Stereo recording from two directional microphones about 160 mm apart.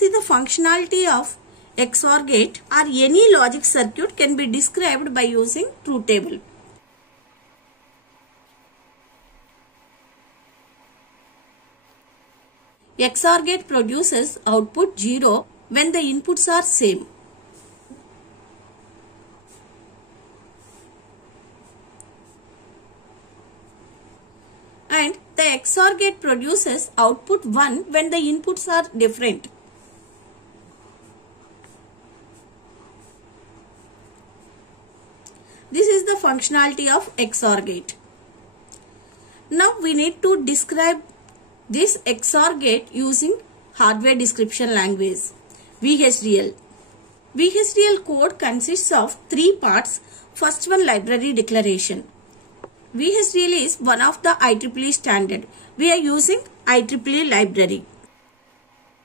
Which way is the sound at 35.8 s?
60° left (ahead or behind).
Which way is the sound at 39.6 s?
70° left (ahead or behind).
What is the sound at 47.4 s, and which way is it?
A woman's voice, 55° left (ahead or behind).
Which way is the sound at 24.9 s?
55° left (ahead or behind).